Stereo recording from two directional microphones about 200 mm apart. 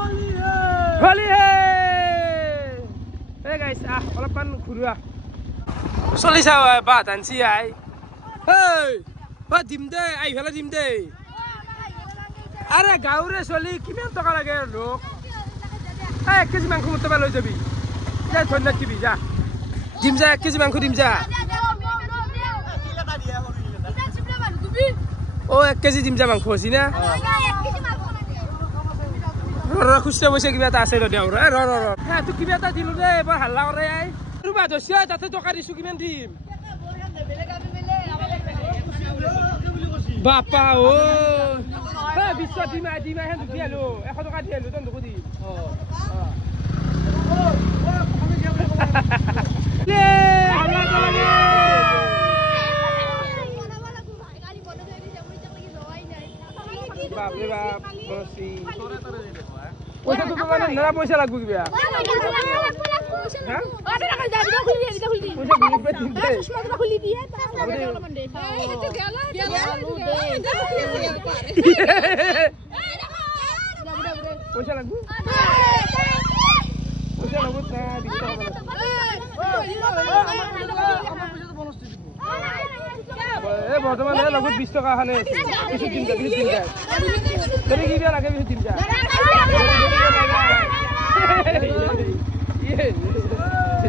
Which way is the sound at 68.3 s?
5° right (ahead or behind).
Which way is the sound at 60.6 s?
10° left (ahead or behind).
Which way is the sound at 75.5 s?
25° right (ahead or behind).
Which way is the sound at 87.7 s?
10° left (ahead or behind).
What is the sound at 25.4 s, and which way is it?
Speech, 15° left (ahead or behind).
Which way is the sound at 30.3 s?
15° left (ahead or behind).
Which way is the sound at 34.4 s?
10° right (ahead or behind).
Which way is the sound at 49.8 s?
10° left (ahead or behind).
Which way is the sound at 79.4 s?
10° left (ahead or behind).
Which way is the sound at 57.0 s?
10° left (ahead or behind).